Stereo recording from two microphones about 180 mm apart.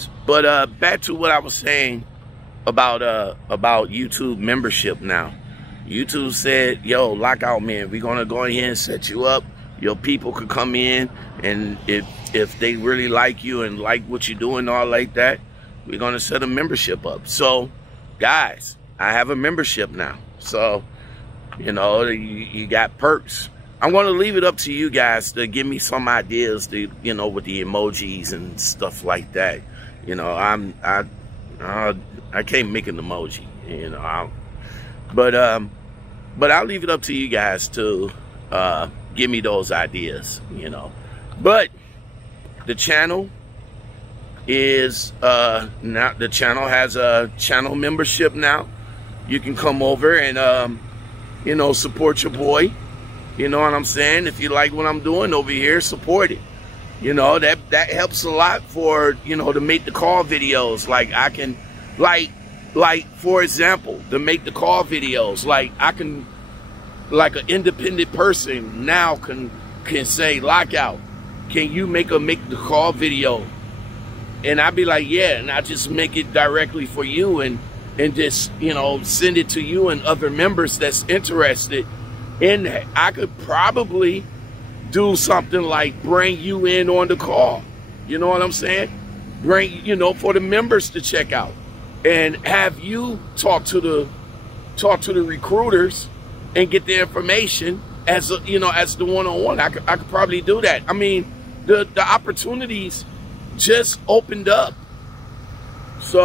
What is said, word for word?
But uh, back to what I was saying about uh, about YouTube membership now. YouTube said, yo, Lockout Man, we're going to go ahead and set you up. Your people could come in, and if, if they really like you and like what you're doing all like that, we're going to set a membership up. So, guys, I have a membership now. So, you know, you, you got perks. I'm going to leave it up to you guys to give me some ideas, to, you know, with the emojis and stuff like that. You know, I'm, I, uh, I can't make an emoji, you know, I'm, but, um, but I'll leave it up to you guys to, uh, give me those ideas, you know. But the channel is, uh, now the channel has a channel membership now. You can come over and, um, you know, support your boy. You know what I'm saying? If you like what I'm doing over here, support it. You know, that, that helps a lot for, you know, to make the call videos. Like, I can, like, like, for example, to make the call videos, like, I can, like, an independent person now can, can say, Lockout, can you make a make the call video? And I'd be like, yeah, and I just make it directly for you and, and just, you know, send it to you and other members that's interested in that. I could probably do something like bring you in on the call. You know what I'm saying? Bring, you know, for the members to check out and have you talk to the talk to the recruiters and get the information as a, you know, as the one-on-one. I could, I could probably do that. I mean, the the opportunities just opened up. So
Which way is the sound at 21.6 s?
15° left (ahead or behind).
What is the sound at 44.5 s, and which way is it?
Speech, 15° left (ahead or behind).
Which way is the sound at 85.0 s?
Centre (ahead or behind).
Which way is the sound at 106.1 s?
10° left (ahead or behind).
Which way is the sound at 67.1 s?
5° left (ahead or behind).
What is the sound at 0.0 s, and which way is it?
Speech, 15° left (ahead or behind).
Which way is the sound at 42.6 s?
10° left (ahead or behind).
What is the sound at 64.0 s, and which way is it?
Speech, 10° left (ahead or behind).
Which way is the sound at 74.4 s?
5° left (ahead or behind).